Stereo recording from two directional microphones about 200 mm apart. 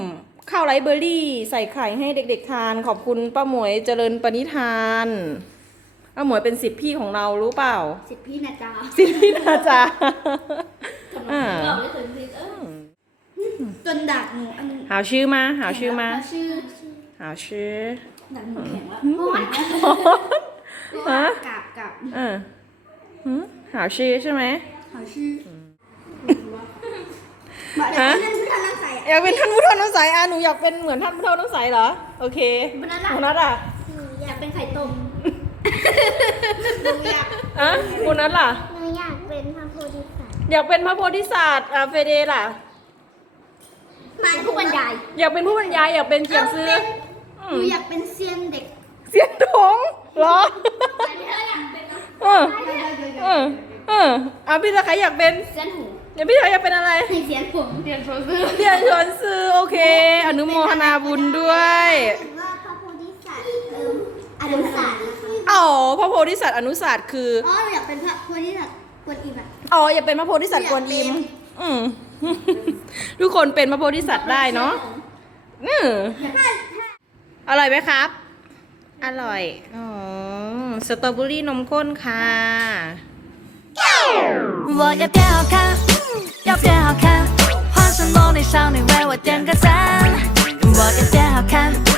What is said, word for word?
ข้าวไรซ์เบอร์รี่ใส่ไข่ให้เด็กๆทานขอบคุณป้าหมวยเจริญปณิธานป้าหมวยเป็นสิบพี่ของเรารู้เปล่าสิบพี่นะจ๊ะสิบพี่นะจ๊ะเราได้ถึงสิบเออจนดักหนูอันหาชื่อมาหาชื่อมาชื่อหาชื่อดักหนูแข็งว่าฮะกับกับเออหาชื่อใช่ไหมหาชื่อฮะอยากเป็นท่านผู้เฒ่าน้ำใสอ่ะหนูอยากเป็นเหมือนท่านผู้เฒ่าน้ำใสเหรอโอเคคุณนัทอ่ะหนูอยากเป็นไข่ต้มหนูอยากอ่ะคุณนัทล่ะหนูอยากเป็นพระโพธิสัตว์อยากเป็นพระโพธิสัตว์อ่ะเฟเดล่ะเป็นผู้บรรยายอยากเป็นผู้บรรยายอยากเป็นเจียงซื้อหนูอยากเป็นเซียนเด็กเซียนถงเหรอเออเออเอออ่ะพี่ตะไคร้อยากเป็นเซียนหูเดี๋ยวพี่ตะไคร้อยากเป็นอะไรเซียนผมเซียนชวนซื้อเซียนชวนซื้อโอเคอนุโมทนาบุญด้วยว่าพระโพธิสัตว์อนุศาสตร์อ๋อพระโพธิสัตว์อนุศาสตร์คืออ๋ออยากเป็นพระโพธิสัตว์กวนอิมอ๋ออยากเป็นพระโพธิสัตว์กวนอิมอืมทุกคนเป็นพระโพธิสัตว์ได้เนาะอืมอร่อยไหมครับอร่อยอ๋อสตรอเบอรี่นมข้นค่ะ我要变好看要变好看化身梦里少女为我点个赞我要变好看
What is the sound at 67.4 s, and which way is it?
A woman's voice, 55° left (ahead or behind).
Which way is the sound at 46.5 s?
5° right (ahead or behind).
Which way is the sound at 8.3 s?
60° left (ahead or behind).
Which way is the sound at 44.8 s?
5° right (ahead or behind).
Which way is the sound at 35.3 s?
5° left (ahead or behind).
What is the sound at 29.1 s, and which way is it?
A woman's voice, 10° left (ahead or behind).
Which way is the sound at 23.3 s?
10° right (ahead or behind).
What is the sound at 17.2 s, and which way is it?
A woman's voice, centre (ahead or behind).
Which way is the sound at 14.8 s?
5° left (ahead or behind).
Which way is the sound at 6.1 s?
5° right (ahead or behind).